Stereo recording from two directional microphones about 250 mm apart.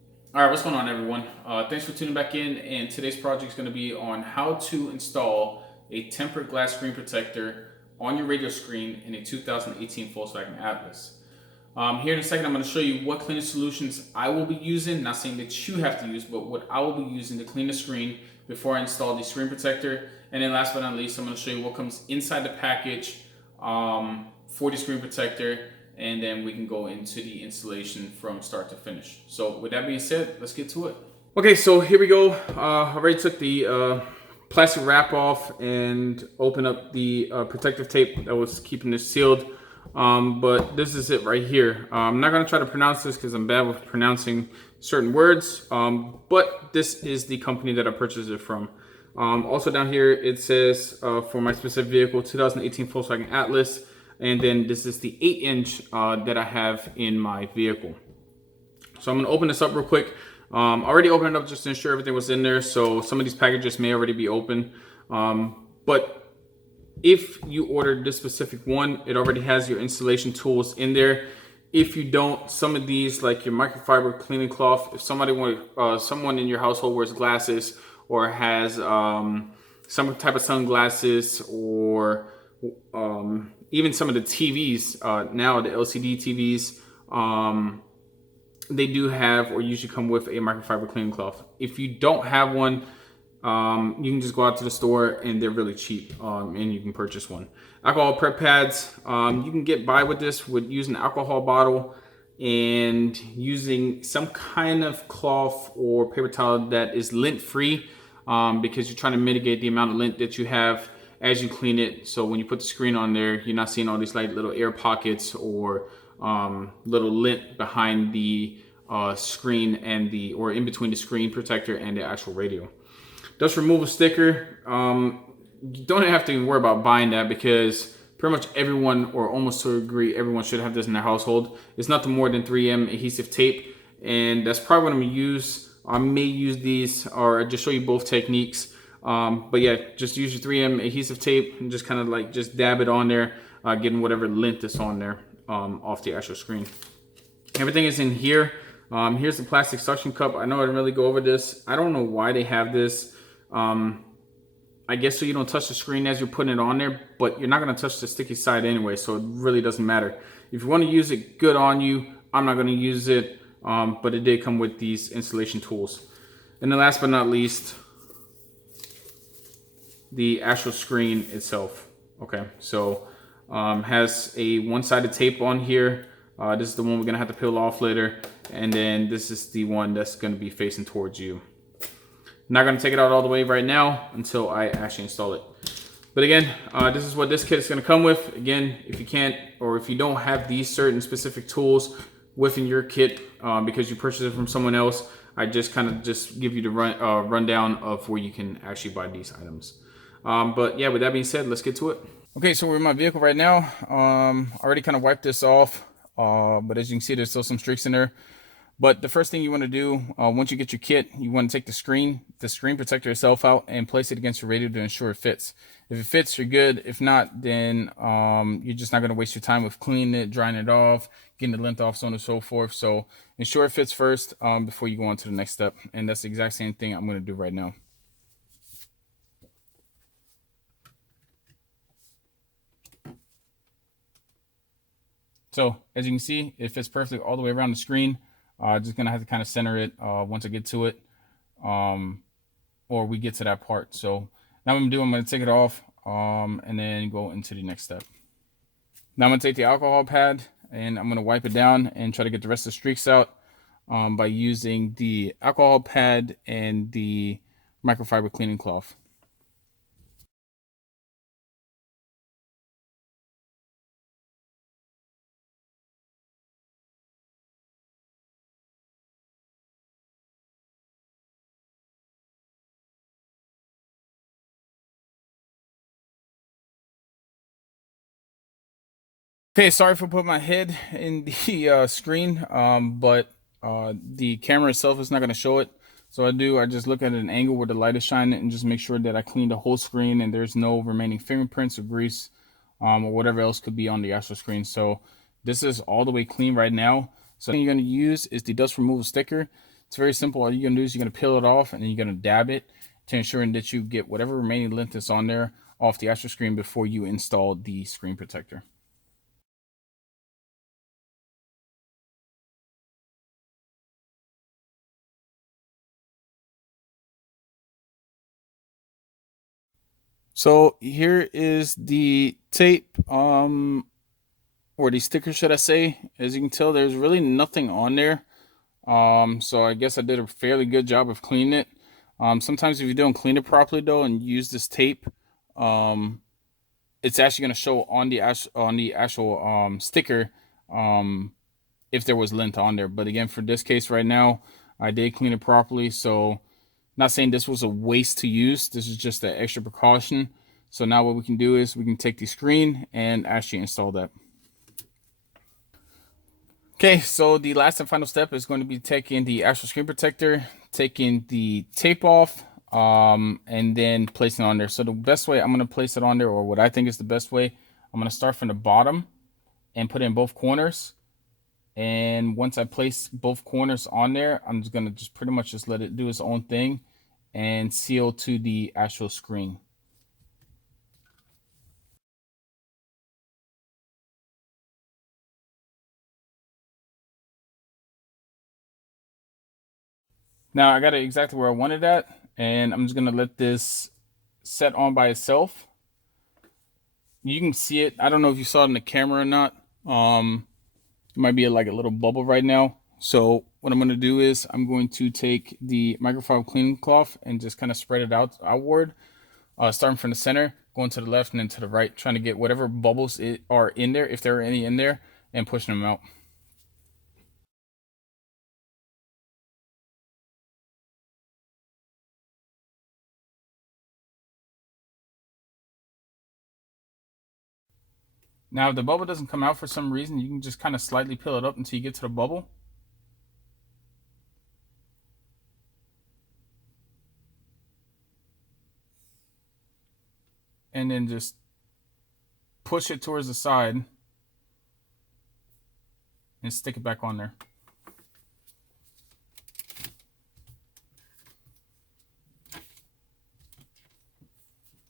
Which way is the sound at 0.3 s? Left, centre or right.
Centre.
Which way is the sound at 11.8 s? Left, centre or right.
Centre.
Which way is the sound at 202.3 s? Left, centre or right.
Left.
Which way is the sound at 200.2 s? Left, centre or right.
Centre.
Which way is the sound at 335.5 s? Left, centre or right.
Left.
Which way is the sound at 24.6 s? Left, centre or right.
Centre.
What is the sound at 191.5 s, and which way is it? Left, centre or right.
Speech, centre.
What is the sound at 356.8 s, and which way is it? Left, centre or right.
Speech, left.